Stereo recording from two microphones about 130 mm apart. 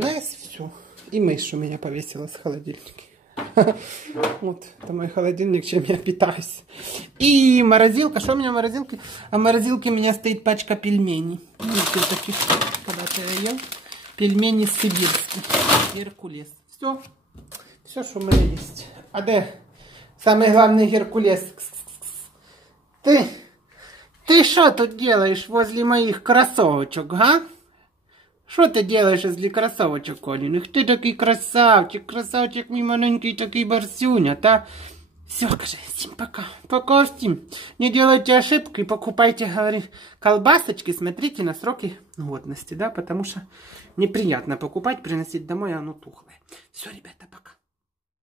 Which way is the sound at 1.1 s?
90° right.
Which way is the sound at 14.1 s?
40° right (ahead or behind).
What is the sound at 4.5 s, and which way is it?
Speech, 90° right.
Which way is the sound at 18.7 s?
50° right (ahead or behind).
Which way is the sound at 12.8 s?
45° right (ahead or behind).